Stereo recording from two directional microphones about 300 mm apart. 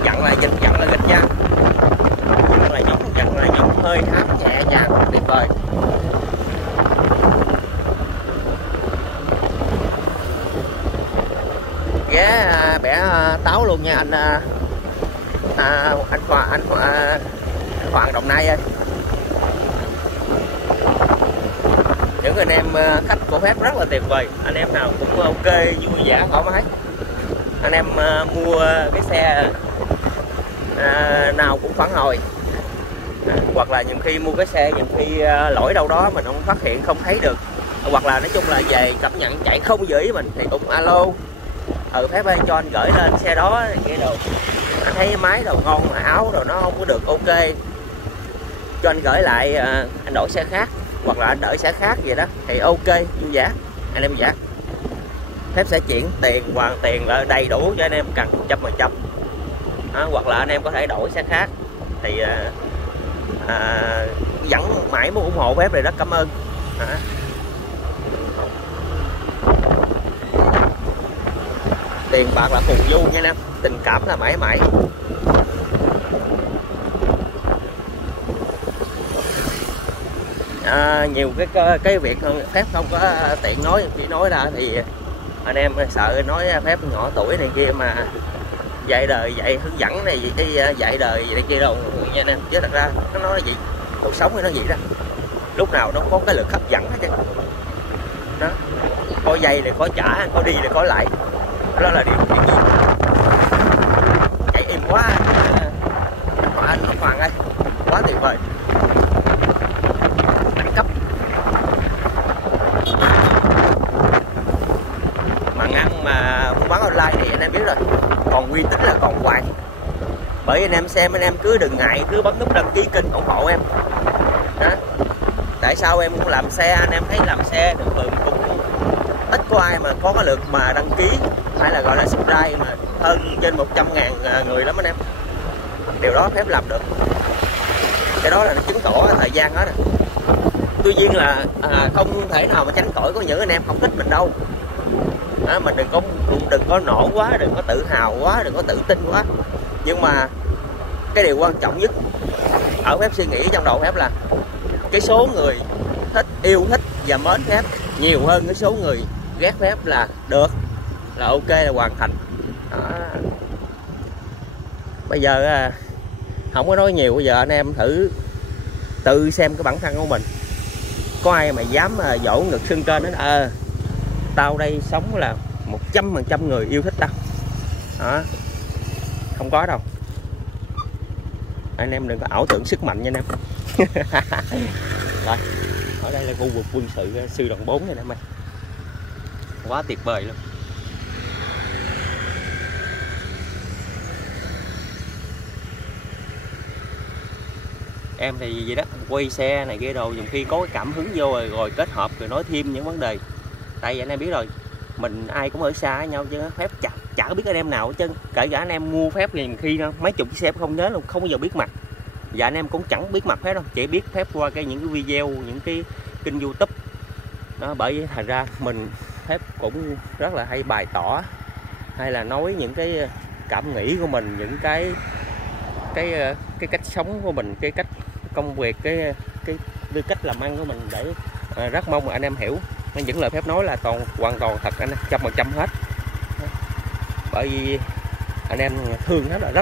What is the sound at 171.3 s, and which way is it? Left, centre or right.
Speech, centre.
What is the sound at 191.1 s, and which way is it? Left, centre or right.
Vehicle, right.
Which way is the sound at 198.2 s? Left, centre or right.
Centre.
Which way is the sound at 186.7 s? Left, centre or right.
Left.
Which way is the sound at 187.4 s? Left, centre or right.
Centre.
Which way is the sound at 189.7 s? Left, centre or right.
Centre.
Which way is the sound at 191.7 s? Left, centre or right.
Right.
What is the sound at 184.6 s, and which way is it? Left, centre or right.
Motorcycle, right.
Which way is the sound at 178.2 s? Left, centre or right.
Right.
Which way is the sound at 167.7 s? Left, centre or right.
Centre.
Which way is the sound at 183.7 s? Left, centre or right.
Centre.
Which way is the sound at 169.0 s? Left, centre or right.
Centre.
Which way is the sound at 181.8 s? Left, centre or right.
Centre.